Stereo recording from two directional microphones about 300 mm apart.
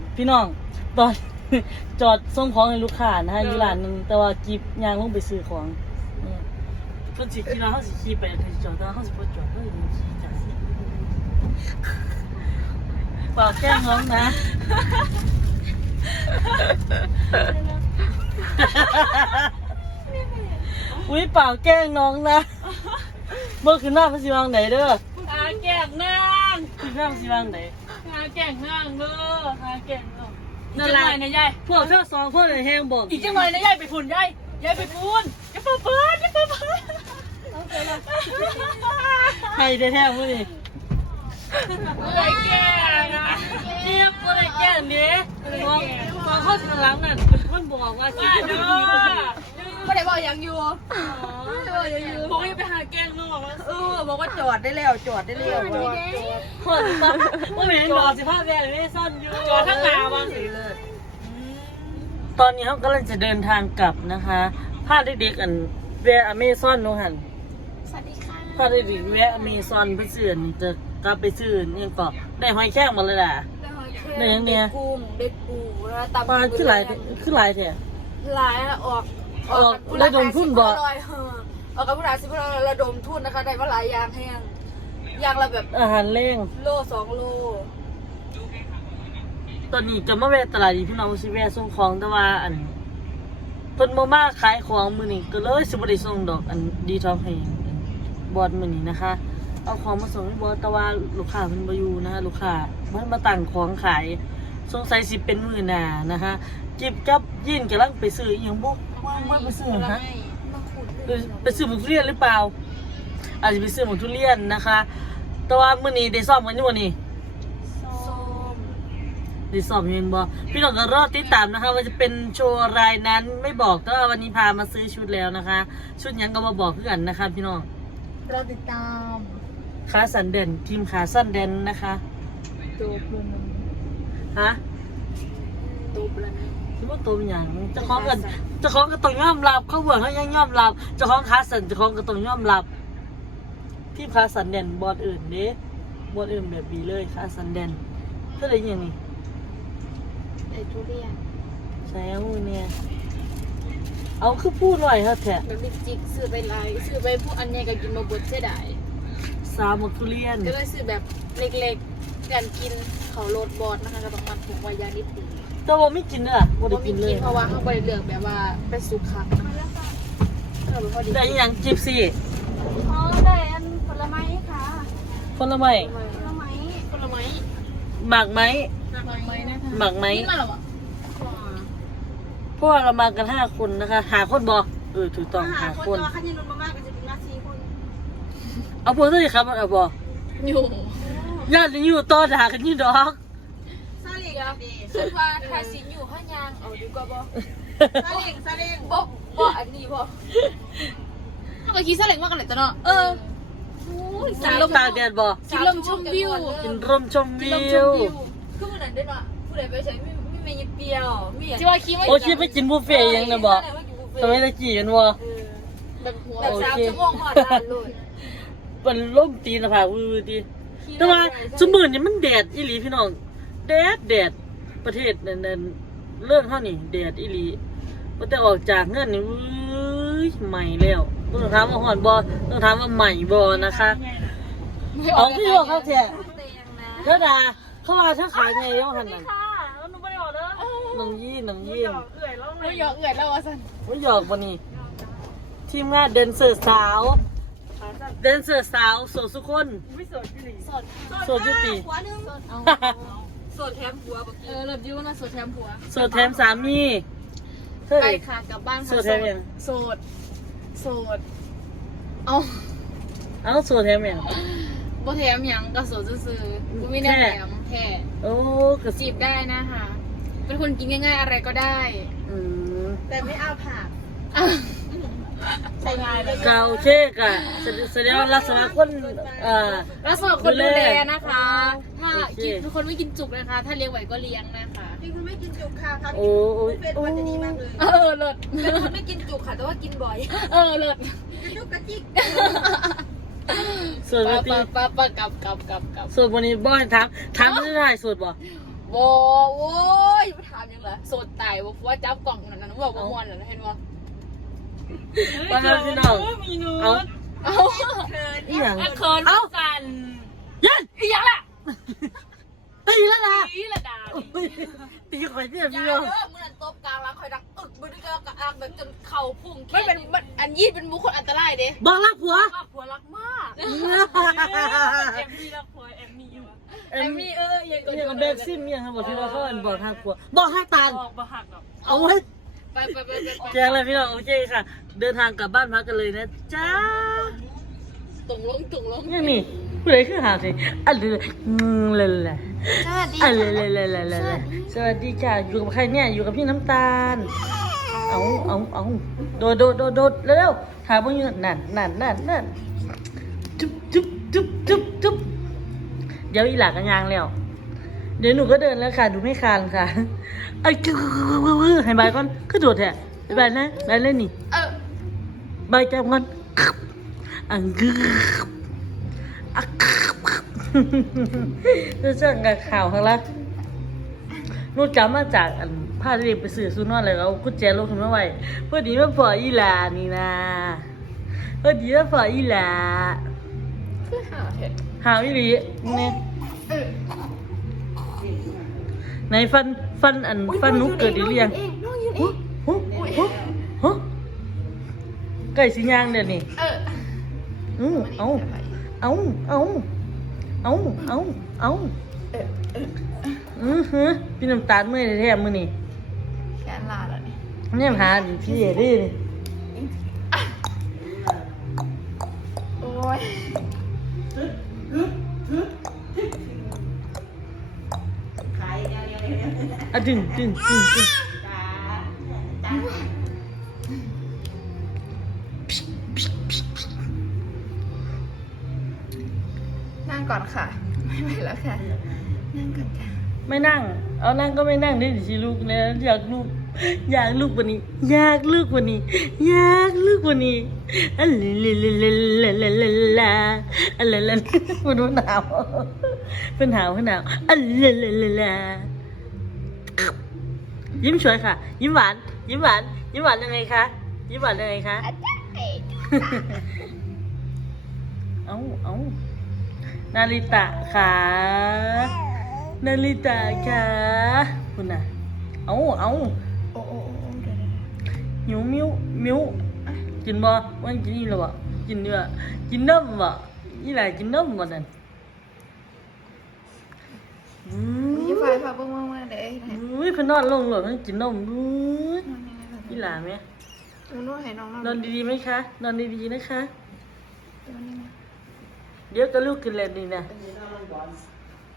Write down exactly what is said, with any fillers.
พี่น้องตอนจอดส่งของให้ลูกค้านะฮะอยู่ร้านนึงแต่ว่ากีบยางลงไปซื้อของเพิ่นสิคิดว่าเฮาสิขี่ไปเพิ่นจอดแต่เฮาสิบ่จอดเพิ่นขี่จังซี่เปล่าแกล้งน้องนะอุ้ยเปล่าแกล้งน้องนะเมื่อคืนหน้าพระศิวางไหนเด้อหาแกล้งนางคืนหน้าพระศิวางไหนหาแกล้งนางเด้อหาแกล้งน้องนั่นแหละนะยายพวกเธอสองคนเลยแห้งบอกอีกจังหน่อยนะยายไปฝุ่นยายยายไปฝุ่นอย่าเปิดเปิดอย่าเปิดเปิดใครได้แท้มื้อนี่อะไรแกล้งนะเจี๊ยบอะไรแกล้งนี้มองมองเข้าข้างหลังนั่นมันบอกว่าสิเด้อไม่ได้บอกยังอยู่ไม่ได้บอกยังอยู่บอกว่าไปหาแกงน้องเออบอกว่าจอดได้แล้วจอดได้แล้วว่าคนต้องว่าเห็นบอกสิภาพแดงไม่ซ่อนอยู่จอดทั้งหน้าบ้างสิเลยตอนนี้เขากำลังจะเดินทางกลับนะคะพาเด็กๆอันแวะอเมซอนน้องหันสวัสดีค่ะพาเด็กๆแวะอเมซอนไปซื้อจะกลับไปซื้อนี่ก็ได้หอยแครงมาเลยล่ะได้ยังเนี่ยกุ้งได้ปูแล้วตำปลาขึ้นหลายขึ้นหลายแท้หลายออกออกระดมทุนบ่ออกกับผู้ด่าสิพวกเราระดมทุนนะคะได้มาหลายอย่างแห้งอย่างละแบบอาหารเล้งโลสองโลตอนนี้จะมาแวะตลาดดีพี่น้องสิแวะส่งของแต่ว่าอันเพิ่นบ่มาขายของมื้อนี้ก็เลยสิบ่ได้ส่งดอกอันดีท็อกให้บอสมื้อนี้นะคะเอาของมาส่งให้บอสแต่ว่าลูกค้าเพิ่นบ่อยู่นะคะลูกค้าเพิ่นมาตั้งของขายสงสัยสิเป็นมื้อหน้านะคะจิบกับยินกำลังไปซื้ออีหยังบ่ว่าไปซื้อฮะไปซื้อหมูทุเรียนหรือเปล่าอาจจะไปซื้อหมูทุเรียนนะคะแต่ว่ามื้อนี้ได้ซ้อมกันอยู่บ่นี่ซ้อมได้ซ้อมยังบ่พี่น้องก็รอติดตามนะคะว่าจะเป็นโชว์อะไรนั้นไม่บอกแต่ว่าวันนี้พามาซื้อชุดแล้วนะคะชุดยังก็มาบอกคือกันนะคะพี่น้องรอติดตามขาสั้นเด่นทีมขาสั้นเด่นนะคะตัวเพิ่นฮะตัวเพิ่นคิดว่าตัวเป็นอย่างจะคล้องกันจะคล้องก็ต้องยอมรับเขาบอกเขายังยอมรับจะคล้องขาสันจะคล้องก็ต้องยอมรับที่ขาสันเด่นบอลอื่นเด้บอลอื่นแบบนี้เลยขาสันเด่นเท่าไรอย่างนี้ไอทุเรียนใช่มือเนี่ยเอาคือพูดหน่อยเถอะแท้แบบลิปจิกซื้อไปลายซื้อไปผู้อันนี้ก็กินมาบดเสียดายสามหมดทุเรียนก็เลยซื้อแบบเล็กๆการกินเขาโรดบอลนะคะก็ต้องมัดถุงไว้ยานิดนึงแต่ว่าไม่กินเนอะไม่ได้กินเลยเพราะว่าเขาบริเลือกแบบว่าเป็นสุกค่ะได้ยังจิบซี่อ๋อได้อันผลไม้ค่ะผลไม้ผลไม้ผลไม้หมากไม้หมากไม้นะคะหมากไม้เพราะว่าเรามากันห้าคนนะคะหาคนบอเออถูกต้องหาคนขั้นยืนนมากๆก็จะเป็นนาทีคนเอาพวกเท่าไหร่ครับเอาบออยู่ญาติอยู่ต่อหากันอยู่ดอกคือว่าทายสินอยู่ห้ายางเอาดีกว่าบ่ซาเล้งซาเล้งบ่บ่อันนี้บ่เอาไปขี่ซาเล้งมากันเลยจ้ะเนาะเออกินลมตากแดดบ่กินลมชมวิวกินลมชมวิวคือมื้อนั้นเด้อเนาะผู้ใดไปใช้มีมีแม่ยิบเปียวมีที่ว่าขี่โอ้ขี่ไปกินบุฟเฟ่ยังนะบ่สมัยตะกี้กันบ่แบบหัวแบบสามชั่วโมงฮอดร้านเลยเป็นลมตีนผาอื้อติแต่ว่าซุมื้อนี้มันแดดอีหลีพี่น้องแดดแดดประเทศนั่นเรื่องเท่านี้แดดอีหลีพอแต่ออกจากเงื่อนนี่วุ้ยใหม่แล้วต้องถามว่าหอนบอต้องถามว่าใหม่บอนะคะเอาที่บอกเขาแท้เด้อดาเข้ามาถ้าขายไงย่อหันนั่นแล้วหนูไม่ได้ออกเด้อหนังยี่หนังยี่หนูหยอกเอื่อยแล้ววะสันหนูหยอกวันนี้ทีมงานเดินเสือสาวเดินเสือสาวโสดสุคนไม่โสดยี่หลีโสดยี่ปีโสดแถมผัวเออเลิฟยูนะโสดแถมผัวโสดแถมสามี ไปค่ะกลับบ้านค่ะโสดแถมยังโสดโสดเอาเอาโสดแถมยังบ่แถมยังก็โสดซื่อๆบ่มีแถมแค่โอ้ก็จีบได้นะคะเป็นคนกินง่ายๆอะไรก็ได้อืมแต่ไม่เอาผักใช่งานเลยเกาเช่กะแสดงว่าลักษณะคนเอ่อลักษณะคนดูแลนะคะถ้ากินทุกคนไม่กินจุกนะคะถ้าเลี้ยงไหวก็เลี้ยงนะคะจริงคุณไม่กินจุกค่ะครับโอ้เฟซวันจะดีมากเลยเออเลิศเป็นคนไม่กินจุกค่ะแต่ว่ากินบ่อยเออเลิศจุกกระจิกส่วนวันที่ป้าป้ากับกับกับกับส่วนวันนี้บ้านถามถามไม่ได้ส่วนบ่โว้โว้ยมาถามยังไงโสดตายบอกว่าจับกล่องนั่นน้องบอกว่ามวนเหรอเห็นว่าป้าพี่น้องเอาเอาอีหยังเคิร์นเอากันยันอีหยังล่ะตีแล้วนะตีละดาตีข่อยเนี่ยพี่น้องเมื่อตบกลางล้างข่อยดักอึกมันก็กระอักแบบจนเข่าพุ่งไม่เป็นอันยี่เป็นบุคคลอันตรายเด้บอกรักผัวรักผัวรักมากเอ็มมี่รักผัวเอ็มมี่เอ็มมี่เออยังยังเบคซิมยังครับบอกที่ว่าเขาอันบอกหักผัวบอกหักตาบอกหักหรอกเอาไว้ไปไปไปไปแจ้งเลยพี่น้องโอเคค่ะเดินทางกลับบ้านพักกันเลยนะจ้าตรงลงตรงลงนี่นี่ผู้ใดขึ้นหาสิอันเลยเลยเลยสวัสดีค่ะเลยเลยเลยเลยสวัสดีค่ะอยู่กับใครเนี่ยอยู่กับพี่น้ำตาลเอาเอาเอาโดดโดดโดดโดดเร็วถามว่าอยู่นั่นนั่นนั่นนั่นจุ๊บจุ๊บจุ๊บจุ๊บจุ๊บเดี๋ยวอีหลักกันยางแล้วเดี๋ยวหนูก็เดินแล้วค่ะดูไม่คานค่ะไอ้ให้ใบก่อนก็โดดแท้ใบนะใบเล่นนี่ใบจับก่อนอังกึบอักรู้จักกับข่าวข้างล่างนู่นจำมาจากผ้าที่ไปซื้อซูนอนอะไรเรากุญแจลงขึ้นมาไว้พอดีมาพออีหลานี่นะพอดีมาพออีหลาคือหาวเห็ดหาวอีหลีเนี่ยในฟันฟันอันฟันนุกเกิดหรือยังฮะฮะฮะฮะไก่สีย่างเดี๋ยวนี้อือเอาเอาเอาเอาเอาเอาอือฮึพี่น้ำตาลเมื่อยแท้ๆมือนี่แขนลาแล้วนี่เนี่ยหาพี่เอ๋ดิโอ้ยอะดึงดึงดึงดึงนั่งก่อนค่ะไม่ไหวแล้วค่ะนั่งก่อนค่ะไม่นั่งเอานั่งก็ไม่นั่งได้ดิลูกเนี่ยอยากลูกอยากลูกวันนี้อยากลูกวันนี้อยากลูกวันนี้อะไรละละละละอะไรละมันหนาวเป็นหนาวเป็นหนาวอะไรละละละยิ้มสวยค่ะยิ้มหวานยิ้มหวานยิ้มหวานยังไงคะยิ้มหวานยังไงคะเอาเอานาริตะค่ะนาริตะค่ะคุณน่ะเอาเอาโอ้โอ้โอ้เดี๋ยวมิ้วมิ้วกินบ่วันกินนี่หรอบ่กินเนื้อกินน้ำบ่นี่แหละกินน้ำบ่นั่นอืมยี่ไฟพาเบิ้งมากๆเด้อุ้ยพนอนลงหรอกินน้ำอุ้ยนี่แหละไหมนอนดีๆไหมคะนอนดีๆนะคะเดี๋ยวก็ลูกกินแล้วนี่นะ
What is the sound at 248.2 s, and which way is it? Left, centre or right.
Speech, centre.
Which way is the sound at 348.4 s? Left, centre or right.
Centre.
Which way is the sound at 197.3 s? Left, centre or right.
Centre.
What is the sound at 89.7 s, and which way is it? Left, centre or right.
Speech, centre.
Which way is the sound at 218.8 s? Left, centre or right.
Centre.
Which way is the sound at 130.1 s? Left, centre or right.
Centre.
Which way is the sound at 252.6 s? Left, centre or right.
Centre.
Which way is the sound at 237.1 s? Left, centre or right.
Centre.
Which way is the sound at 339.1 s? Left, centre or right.
Centre.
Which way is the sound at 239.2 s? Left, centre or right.
Centre.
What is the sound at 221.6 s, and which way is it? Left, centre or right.
Speech, centre.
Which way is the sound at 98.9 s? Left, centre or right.
Centre.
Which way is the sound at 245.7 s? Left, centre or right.
Centre.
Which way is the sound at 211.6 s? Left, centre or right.
Left.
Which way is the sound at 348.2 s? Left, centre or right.
Centre.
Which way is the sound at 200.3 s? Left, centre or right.
Centre.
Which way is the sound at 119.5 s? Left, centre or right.
Centre.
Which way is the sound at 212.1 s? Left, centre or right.
Centre.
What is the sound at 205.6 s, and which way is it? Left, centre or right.
A woman's voice, centre.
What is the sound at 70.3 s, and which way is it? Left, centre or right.
Speech, centre.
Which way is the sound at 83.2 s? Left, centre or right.
Centre.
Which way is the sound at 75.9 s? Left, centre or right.
Centre.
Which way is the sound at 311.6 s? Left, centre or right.
Centre.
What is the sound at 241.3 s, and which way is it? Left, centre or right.
Speech, centre.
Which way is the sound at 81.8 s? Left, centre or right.
Centre.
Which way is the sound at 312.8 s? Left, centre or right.
Centre.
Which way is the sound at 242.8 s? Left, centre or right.
Left.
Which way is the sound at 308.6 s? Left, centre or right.
Centre.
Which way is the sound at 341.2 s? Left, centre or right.
Centre.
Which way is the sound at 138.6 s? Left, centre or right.
Centre.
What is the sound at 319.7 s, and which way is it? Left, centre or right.
A woman's voice, left.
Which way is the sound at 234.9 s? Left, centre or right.
Centre.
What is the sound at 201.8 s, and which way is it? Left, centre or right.
A woman's voice, centre.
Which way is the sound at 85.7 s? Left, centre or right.
Centre.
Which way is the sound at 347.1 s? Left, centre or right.
Centre.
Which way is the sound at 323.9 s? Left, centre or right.
Centre.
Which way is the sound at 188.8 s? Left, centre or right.
Centre.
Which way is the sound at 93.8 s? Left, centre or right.
Centre.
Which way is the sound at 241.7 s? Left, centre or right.
Centre.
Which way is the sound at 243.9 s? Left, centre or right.
Centre.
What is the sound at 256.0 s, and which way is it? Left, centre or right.
Speech, centre.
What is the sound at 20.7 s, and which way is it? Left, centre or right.
Speech, centre.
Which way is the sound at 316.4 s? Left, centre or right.
Centre.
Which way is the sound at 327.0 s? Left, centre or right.
Left.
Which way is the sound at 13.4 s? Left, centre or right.
Centre.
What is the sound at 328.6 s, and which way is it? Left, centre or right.
Speech, centre.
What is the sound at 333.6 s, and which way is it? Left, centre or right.
Speech, centre.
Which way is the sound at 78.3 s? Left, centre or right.
Centre.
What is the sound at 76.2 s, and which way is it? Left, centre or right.
Speech, centre.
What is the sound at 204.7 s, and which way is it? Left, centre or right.
Speech, centre.